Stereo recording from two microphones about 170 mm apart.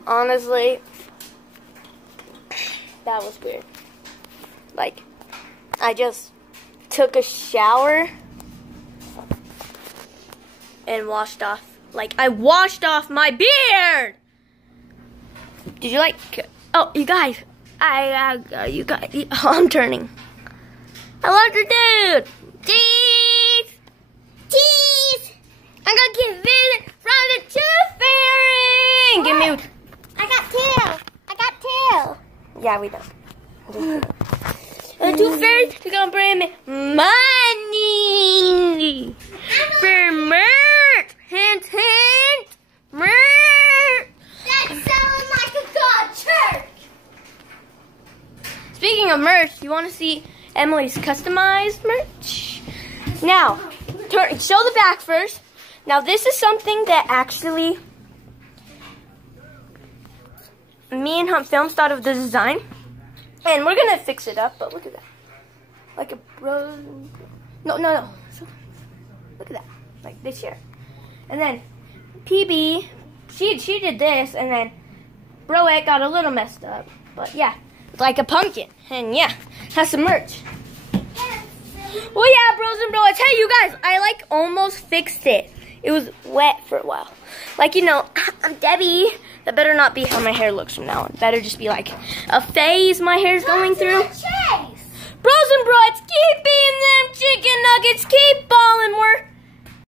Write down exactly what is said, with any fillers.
Honestly, that was weird. Like, I just took a shower and washed off. Like, I washed off my beard! Did you like... Oh, you guys. I, uh, you guys... Oh, I'm turning. I love your dude. Jeez. Jeez. I'm gonna get visit from the Tooth Fairy. Give me... I got two. I got two. Yeah, we don't. The Tooth Fairy is gonna bring me money. For merch. Hint, hint. Merch. That's sounding like a god church. Speaking of merch, you want to see Emily's customized merch? Now, turn, show the back first. Now, this is something that actually me and Hunt Films thought of the design. And we're going to fix it up, but look at that. Like a bro... No, no, no. Look at that. Like this here. And then P B, she, she did this, and then Broette got a little messed up. But yeah, like a pumpkin. And yeah, has some merch. Well, yeah, bros and broettes. Hey, you guys, I like almost fixed it. It was wet for a while. Like, you know, I'm Debbie. That better not be how my hair looks from now on. Better just be like a phase my hair's going through. Bros and broettes, keep eating them chicken nuggets. Keep balling. We're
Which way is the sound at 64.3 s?
25° right (ahead or behind).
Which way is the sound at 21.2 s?
5° left (ahead or behind).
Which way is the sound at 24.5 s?
60° right (ahead or behind).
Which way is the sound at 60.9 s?
Centre (ahead or behind).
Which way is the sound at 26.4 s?
5° right (ahead or behind).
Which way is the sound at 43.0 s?
Centre (ahead or behind).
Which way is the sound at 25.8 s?
10° left (ahead or behind).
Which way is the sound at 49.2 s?
10° left (ahead or behind).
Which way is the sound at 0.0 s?
10° left (ahead or behind).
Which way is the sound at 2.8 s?
30° left (ahead or behind).